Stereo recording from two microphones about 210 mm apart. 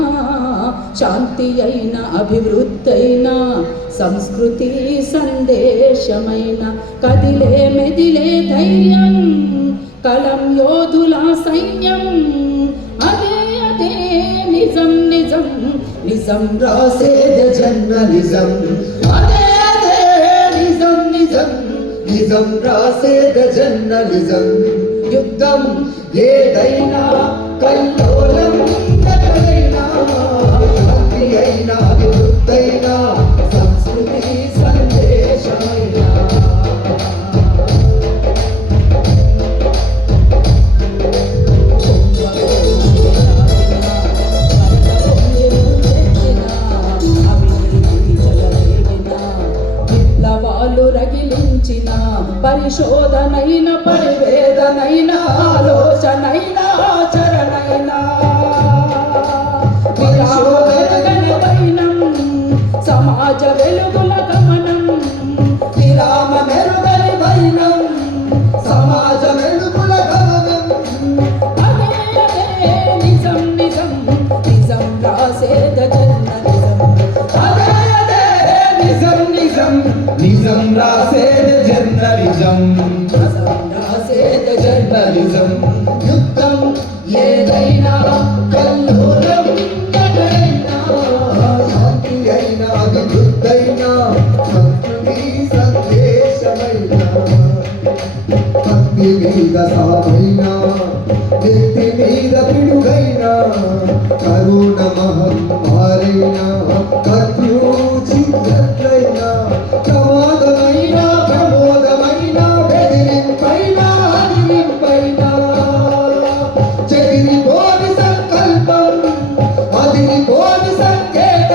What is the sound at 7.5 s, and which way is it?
Music, 50° left (ahead or behind).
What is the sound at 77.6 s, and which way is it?
Music, 45° left (ahead or behind).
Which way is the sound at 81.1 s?
45° left (ahead or behind).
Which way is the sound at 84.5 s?
45° left (ahead or behind).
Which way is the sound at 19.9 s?
80° left.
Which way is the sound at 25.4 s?
45° left (ahead or behind).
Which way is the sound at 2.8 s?
50° left (ahead or behind).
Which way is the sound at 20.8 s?
45° left (ahead or behind).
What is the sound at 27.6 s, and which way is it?
Music, 45° left (ahead or behind).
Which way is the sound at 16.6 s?
45° left (ahead or behind).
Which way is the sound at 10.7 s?
50° left (ahead or behind).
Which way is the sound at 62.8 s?
45° left (ahead or behind).